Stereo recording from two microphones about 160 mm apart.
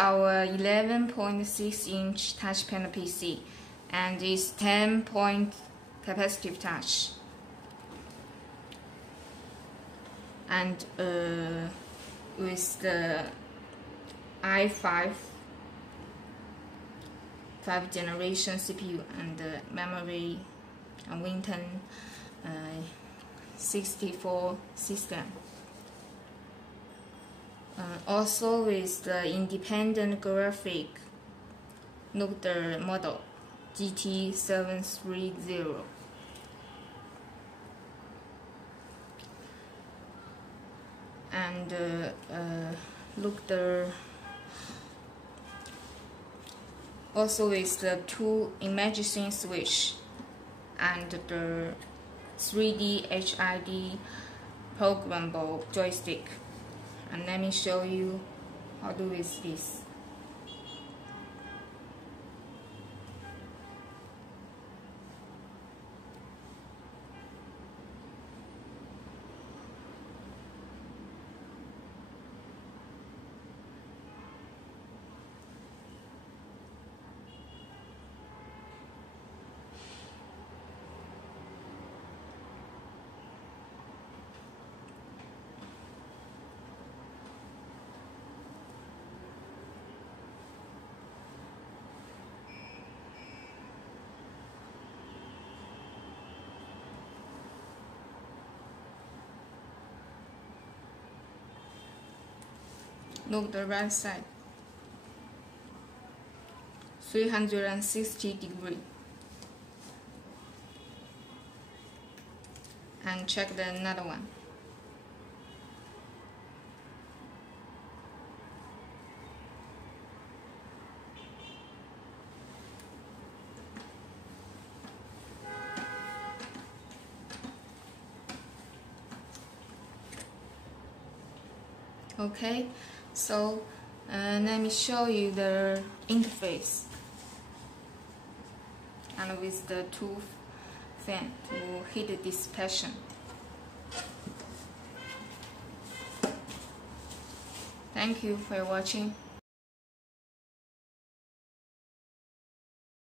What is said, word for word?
our eleven point six inch touch panel P C, and it's ten point capacitive touch. And uh, with the i five five generation C P U and the memory and Win ten uh, sixty-four system. Uh, also with the independent graphic node model G T seven thirty. And uh, uh, look the also with the two imaging switch and the three D H I D programmable joystick. And let me show you how to do with this. Look the right side, three hundred sixty degree, and check the another one. Okay. So uh, let me show you the interface, and with the two fan to heat dissipation. Thank you for watching.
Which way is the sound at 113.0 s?
Centre (ahead or behind).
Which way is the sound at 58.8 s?
10° right (ahead or behind).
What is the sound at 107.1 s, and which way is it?
A woman's voice, centre (ahead or behind).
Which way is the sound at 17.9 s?
5° right (ahead or behind).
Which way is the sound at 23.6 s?
Centre (ahead or behind).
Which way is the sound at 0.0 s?
5° right (ahead or behind).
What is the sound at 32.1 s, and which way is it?
Speech, centre (ahead or behind).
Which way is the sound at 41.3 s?
5° right (ahead or behind).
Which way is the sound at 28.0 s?
Centre (ahead or behind).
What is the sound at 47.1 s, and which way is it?
A woman's voice, centre (ahead or behind).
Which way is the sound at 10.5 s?
5° right (ahead or behind).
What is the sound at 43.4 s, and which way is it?
Speech, 10° right (ahead or behind).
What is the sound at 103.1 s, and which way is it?
A woman's voice, centre (ahead or behind).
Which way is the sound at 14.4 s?
Centre (ahead or behind).